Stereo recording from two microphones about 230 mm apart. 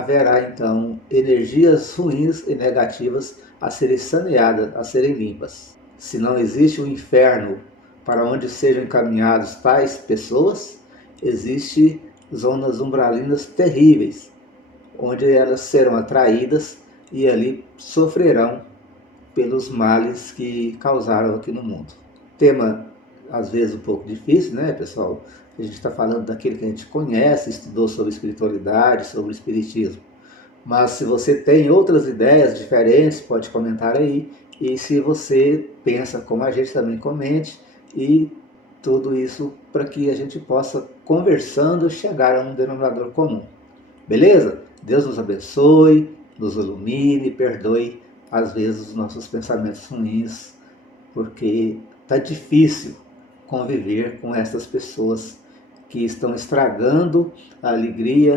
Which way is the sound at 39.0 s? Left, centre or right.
Left.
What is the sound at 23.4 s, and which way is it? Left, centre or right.
Speech, left.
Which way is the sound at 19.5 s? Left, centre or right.
Left.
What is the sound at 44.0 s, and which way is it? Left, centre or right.
Speech, left.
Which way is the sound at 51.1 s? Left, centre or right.
Left.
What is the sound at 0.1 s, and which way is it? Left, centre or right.
Speech, left.